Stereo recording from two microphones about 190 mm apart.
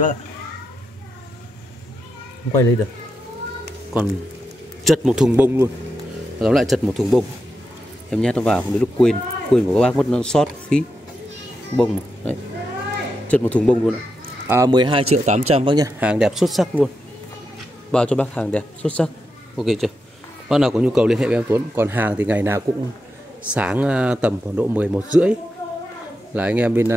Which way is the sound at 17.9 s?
5° left (ahead or behind).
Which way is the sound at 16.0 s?
5° right (ahead or behind).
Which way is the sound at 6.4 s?
Centre (ahead or behind).